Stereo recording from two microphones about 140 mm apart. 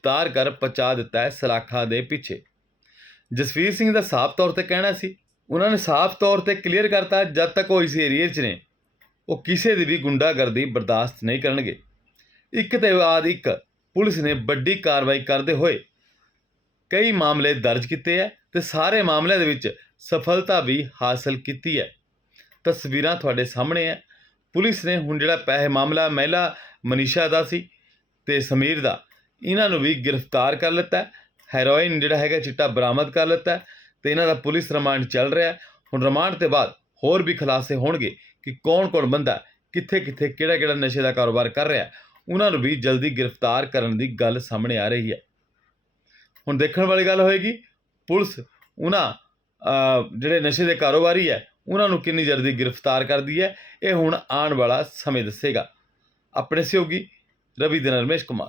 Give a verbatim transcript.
ਤਾਰ ਕਰ ਪਹੁੰਚਾ ਦਿੱਤਾ ਹੈ ਸਲਾਖਾਂ ਦੇ ਪਿੱਛੇ। ਜਸਵੀਰ ਸਿੰਘ ਦਾ ਸਾਫ਼ ਤੌਰ 'ਤੇ ਕਹਿਣਾ ਸੀ, ਉਹਨਾਂ ਨੇ ਸਾਫ਼ ਤੌਰ 'ਤੇ ਕਲੀਅਰ ਕਰਤਾ ਜਦ ਤੱਕ ਉਹ ਇਸ ਏਰੀਏ 'ਚ ਨੇ ਉਹ ਕਿਸੇ ਦੀ ਵੀ ਗੁੰਡਾਗਰਦੀ ਬਰਦਾਸ਼ਤ ਨਹੀਂ ਕਰਨਗੇ। ਇੱਕ ਤੋਂ ਬਾਅਦ ਇੱਕ ਪੁਲਿਸ ਨੇ ਵੱਡੀ ਕਾਰਵਾਈ ਕਰਦੇ ਹੋਏ ਕਈ ਮਾਮਲੇ ਦਰਜ ਕੀਤੇ ਹੈ ਅਤੇ ਸਾਰੇ ਮਾਮਲਿਆਂ ਦੇ ਵਿੱਚ ਸਫਲਤਾ ਵੀ ਹਾਸਲ ਕੀਤੀ ਹੈ। ਤਸਵੀਰਾਂ ਤੁਹਾਡੇ ਸਾਹਮਣੇ ਹੈ। ਪੁਲਿਸ ਨੇ ਹੁਣ ਜਿਹੜਾ ਪੈਸੇ ਮਾਮਲਾ ਮਹਿਲਾ ਮਨੀਸ਼ਾ ਦਾ ਸੀ ਅਤੇ ਸਮੀਰ ਦਾ, ਇਹਨਾਂ ਨੂੰ ਵੀ ਗ੍ਰਿਫਤਾਰ ਕਰ ਲਿੱਤਾ। ਹੈਰੋਇਨ ਜਿਹੜਾ ਹੈਗਾ ਚਿੱਟਾ ਬਰਾਮਦ ਕਰ ਲਿੱਤਾ ਅਤੇ ਇਹਨਾਂ ਦਾ ਪੁਲਿਸ ਰਿਮਾਂਡ ਚੱਲ ਰਿਹਾ। ਹੁਣ ਰਿਮਾਂਡ ਤੋਂ ਬਾਅਦ ਹੋਰ ਵੀ ਖੁਲਾਸੇ ਹੋਣਗੇ ਕਿ ਕੌਣ ਕੌਣ ਬੰਦਾ ਕਿੱਥੇ ਕਿੱਥੇ ਕਿਹੜਾ ਕਿਹੜਾ ਨਸ਼ੇ ਦਾ ਕਾਰੋਬਾਰ ਕਰ ਰਿਹਾ, ਉਹਨਾਂ ਨੂੰ ਵੀ ਜਲਦੀ ਗ੍ਰਿਫਤਾਰ ਕਰਨ ਦੀ ਗੱਲ ਸਾਹਮਣੇ ਆ ਰਹੀ ਹੈ। ਹੁਣ ਦੇਖਣ ਵਾਲੀ ਗੱਲ ਹੋਏਗੀ ਪੁਲਿਸ ਉਹਨਾਂ ਜਿਹੜੇ ਨਸ਼ੇ ਦੇ ਕਾਰੋਬਾਰੀ ਹੈ ਉਹਨਾਂ ਨੂੰ ਕਿੰਨੀ ਜਲਦੀ ਗ੍ਰਿਫਤਾਰ ਕਰਦੀ ਹੈ। ਇਹ ਹੁਣ ਆਉਣ ਵਾਲਾ ਸਮੇਂ ਦੱਸੇਗਾ। ਆਪਣੇ ਸਹਿਯੋਗੀ ਰਵੀ ਦੇ ਨਾਲ ਰਮੇਸ਼ ਕੁਮਾਰ।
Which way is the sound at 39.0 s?
20° right (ahead or behind).